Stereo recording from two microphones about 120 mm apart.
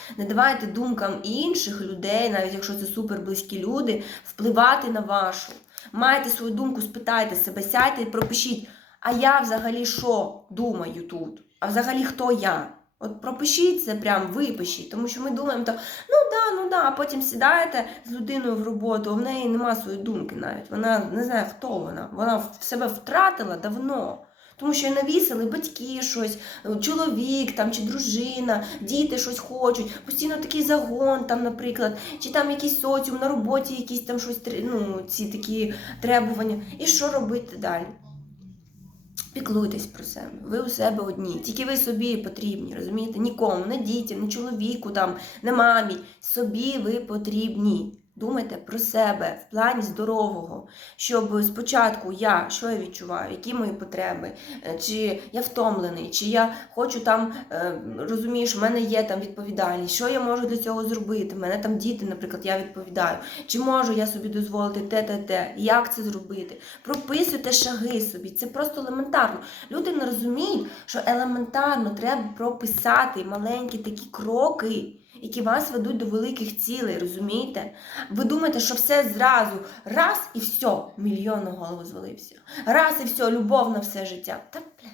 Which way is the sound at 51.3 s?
20° right (ahead or behind).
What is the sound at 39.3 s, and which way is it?
Speech, 25° right (ahead or behind).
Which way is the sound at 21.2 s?
25° right (ahead or behind).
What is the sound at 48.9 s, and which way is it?
Speech, 25° right (ahead or behind).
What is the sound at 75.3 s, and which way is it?
Speech, 20° right (ahead or behind).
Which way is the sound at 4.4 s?
25° right (ahead or behind).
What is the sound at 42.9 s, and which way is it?
A woman's voice, 20° right (ahead or behind).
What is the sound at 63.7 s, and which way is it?
Speech, 25° right (ahead or behind).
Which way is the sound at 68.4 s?
25° right (ahead or behind).